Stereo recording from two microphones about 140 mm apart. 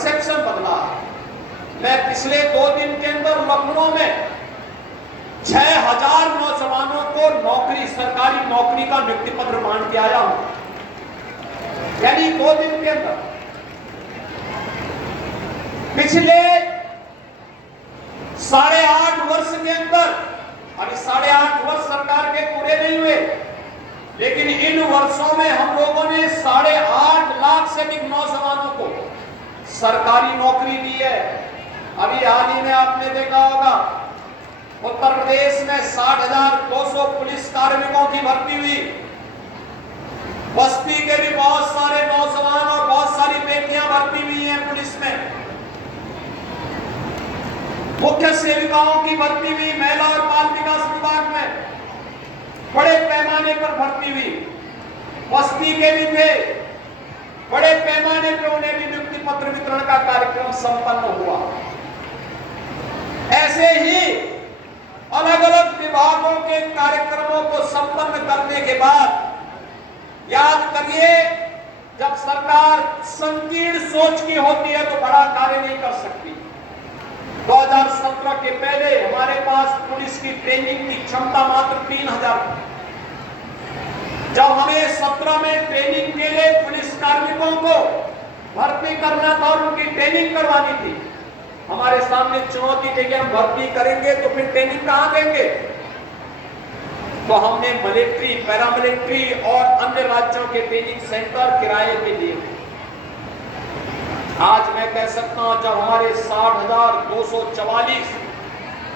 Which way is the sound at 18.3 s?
25° right (ahead or behind).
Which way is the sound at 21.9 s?
25° right (ahead or behind).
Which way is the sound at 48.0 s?
20° right (ahead or behind).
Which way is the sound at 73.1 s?
25° right (ahead or behind).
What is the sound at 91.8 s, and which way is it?
A man's voice, 20° right (ahead or behind).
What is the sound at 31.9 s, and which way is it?
Speech, 25° right (ahead or behind).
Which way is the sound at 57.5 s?
30° right (ahead or behind).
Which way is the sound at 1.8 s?
20° right (ahead or behind).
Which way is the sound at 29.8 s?
25° right (ahead or behind).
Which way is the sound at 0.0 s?
20° right (ahead or behind).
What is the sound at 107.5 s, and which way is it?
A man's voice, 15° right (ahead or behind).